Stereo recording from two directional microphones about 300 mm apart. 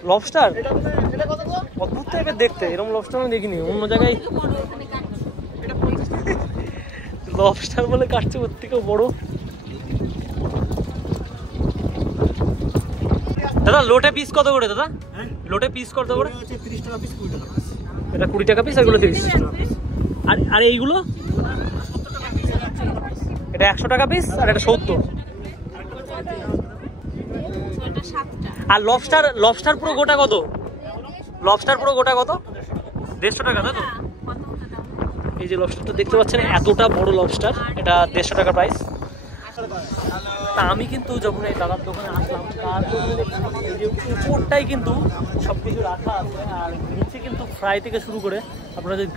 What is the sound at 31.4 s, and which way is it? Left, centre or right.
Speech, centre.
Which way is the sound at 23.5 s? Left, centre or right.
Centre.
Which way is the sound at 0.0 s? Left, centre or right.
Centre.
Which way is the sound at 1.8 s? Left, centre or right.
Centre.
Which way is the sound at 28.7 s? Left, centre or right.
Centre.